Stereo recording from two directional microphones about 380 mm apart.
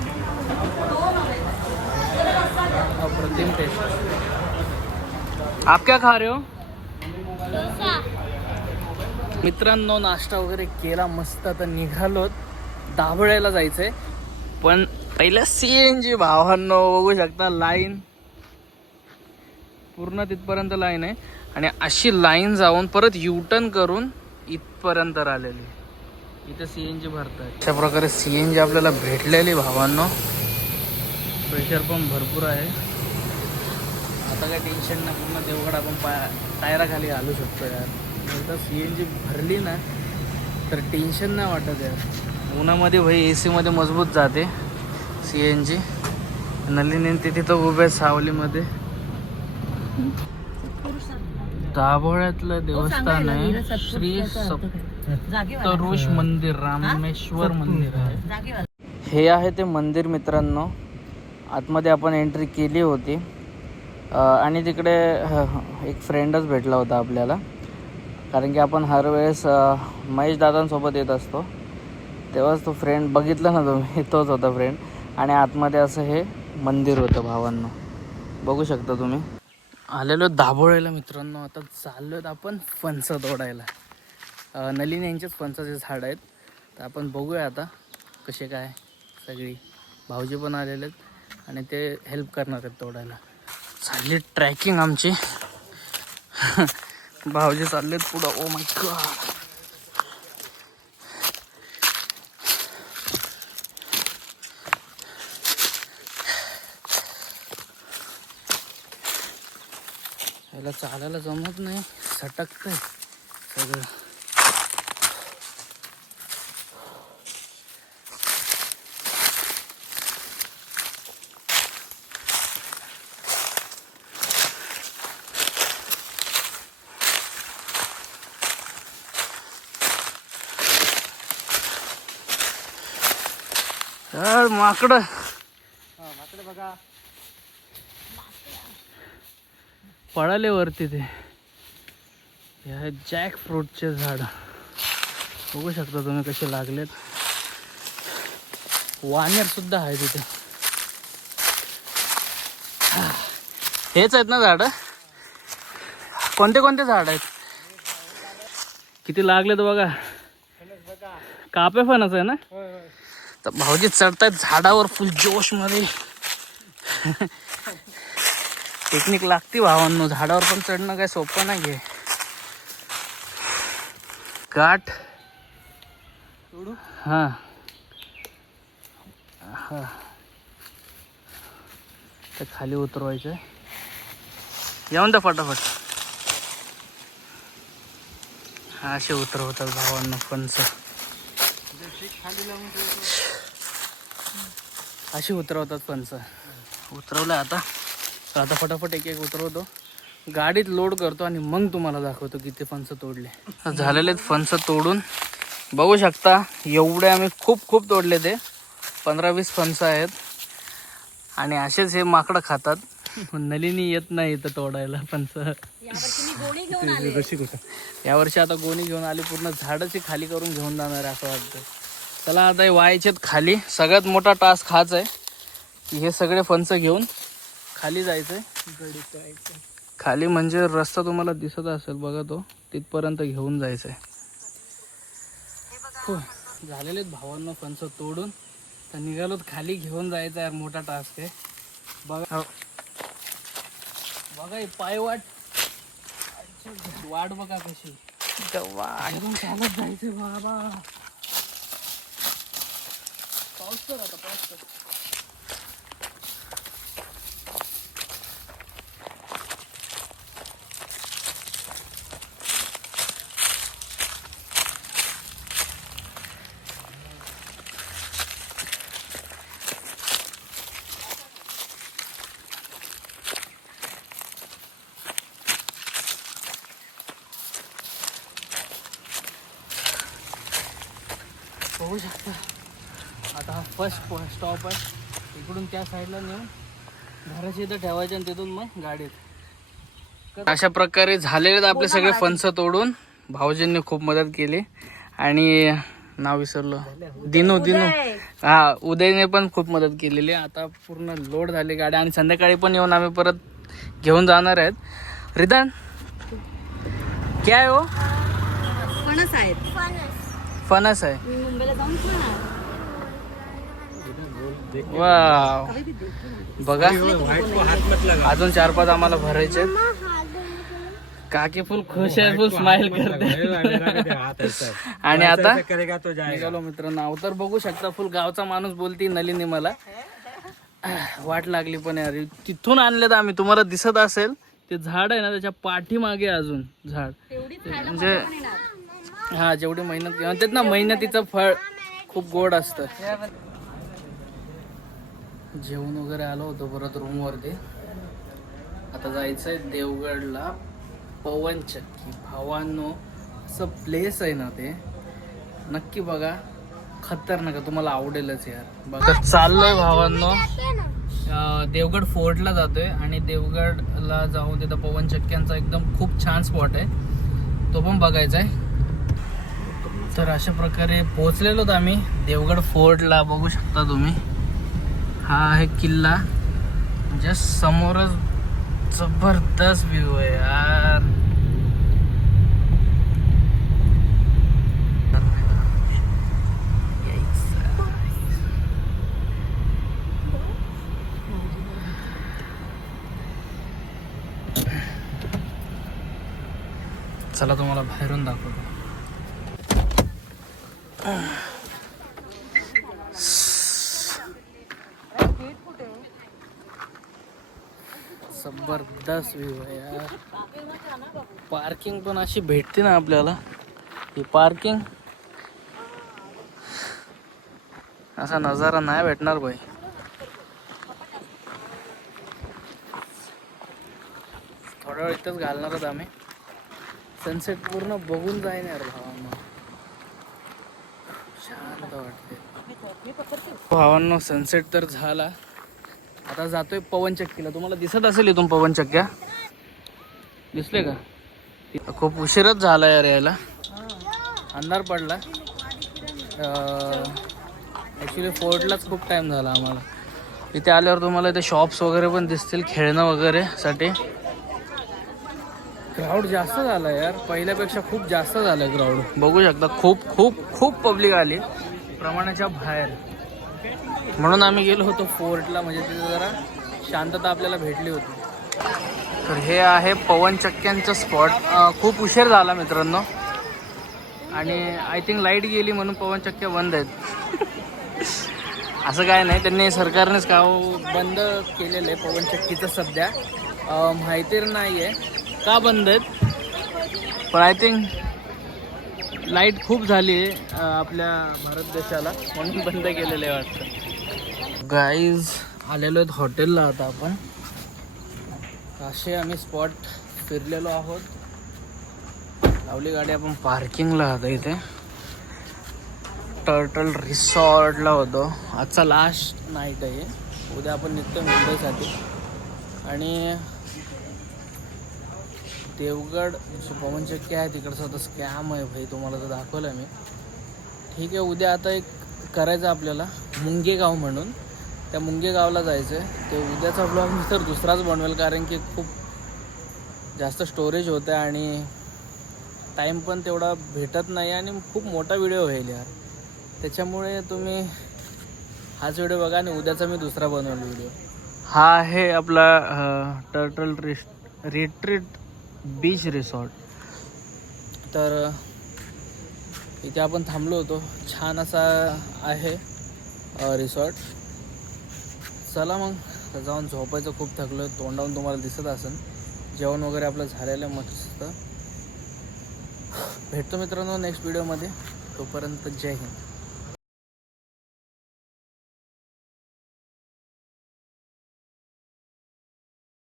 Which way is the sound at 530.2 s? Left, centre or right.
Centre.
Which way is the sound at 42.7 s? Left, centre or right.
Right.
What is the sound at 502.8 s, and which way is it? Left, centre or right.
Speech, centre.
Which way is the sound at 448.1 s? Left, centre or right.
Centre.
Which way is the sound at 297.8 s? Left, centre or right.
Centre.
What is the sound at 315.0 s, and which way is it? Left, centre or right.
Speech, centre.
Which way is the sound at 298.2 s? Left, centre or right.
Centre.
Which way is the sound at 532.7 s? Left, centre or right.
Centre.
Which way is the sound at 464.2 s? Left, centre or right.
Centre.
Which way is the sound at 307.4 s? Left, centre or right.
Centre.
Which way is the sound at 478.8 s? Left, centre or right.
Centre.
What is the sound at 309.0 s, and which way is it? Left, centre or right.
Vehicle, left.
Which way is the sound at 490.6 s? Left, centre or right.
Left.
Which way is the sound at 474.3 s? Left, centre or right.
Centre.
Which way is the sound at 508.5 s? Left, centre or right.
Right.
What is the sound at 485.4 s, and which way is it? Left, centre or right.
Speech, centre.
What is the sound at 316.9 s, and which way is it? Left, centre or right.
Speech, left.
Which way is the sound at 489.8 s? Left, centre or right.
Centre.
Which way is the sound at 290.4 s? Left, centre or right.
Centre.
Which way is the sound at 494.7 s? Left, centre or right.
Centre.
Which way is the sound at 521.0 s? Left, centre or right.
Centre.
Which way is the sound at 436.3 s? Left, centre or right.
Centre.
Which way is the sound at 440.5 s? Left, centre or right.
Centre.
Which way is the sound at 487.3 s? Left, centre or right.
Centre.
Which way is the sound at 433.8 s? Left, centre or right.
Centre.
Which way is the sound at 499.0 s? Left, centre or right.
Centre.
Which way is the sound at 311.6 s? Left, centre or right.
Centre.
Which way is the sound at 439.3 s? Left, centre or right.
Right.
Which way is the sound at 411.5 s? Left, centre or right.
Centre.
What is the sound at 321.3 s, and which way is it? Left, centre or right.
Speech, centre.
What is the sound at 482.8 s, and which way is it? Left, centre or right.
Speech, centre.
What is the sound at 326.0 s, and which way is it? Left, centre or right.
A man's voice, right.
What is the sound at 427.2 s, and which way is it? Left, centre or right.
Speech, centre.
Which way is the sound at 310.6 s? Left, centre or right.
Centre.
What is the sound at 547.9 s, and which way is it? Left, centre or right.
Speech, centre.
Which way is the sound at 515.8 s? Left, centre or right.
Centre.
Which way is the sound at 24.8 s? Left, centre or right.
Centre.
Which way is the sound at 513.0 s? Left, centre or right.
Centre.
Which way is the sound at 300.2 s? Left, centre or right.
Right.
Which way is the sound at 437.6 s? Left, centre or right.
Right.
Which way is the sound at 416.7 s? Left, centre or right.
Centre.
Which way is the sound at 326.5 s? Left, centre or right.
Centre.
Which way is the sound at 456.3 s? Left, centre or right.
Centre.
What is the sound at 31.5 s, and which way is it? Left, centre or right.
Speech, centre.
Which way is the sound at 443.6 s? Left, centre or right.
Centre.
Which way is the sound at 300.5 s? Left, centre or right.
Centre.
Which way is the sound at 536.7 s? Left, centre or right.
Centre.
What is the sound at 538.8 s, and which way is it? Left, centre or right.
Speech, centre.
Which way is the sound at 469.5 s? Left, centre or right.
Centre.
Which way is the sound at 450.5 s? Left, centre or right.
Centre.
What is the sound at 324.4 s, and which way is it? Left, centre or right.
Speech, centre.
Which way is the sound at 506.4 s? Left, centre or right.
Centre.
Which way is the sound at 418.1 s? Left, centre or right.
Centre.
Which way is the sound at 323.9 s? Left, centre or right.
Centre.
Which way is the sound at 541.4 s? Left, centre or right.
Centre.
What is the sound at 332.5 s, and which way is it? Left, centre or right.
Speech, centre.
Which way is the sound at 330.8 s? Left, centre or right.
Centre.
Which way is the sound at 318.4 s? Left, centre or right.
Centre.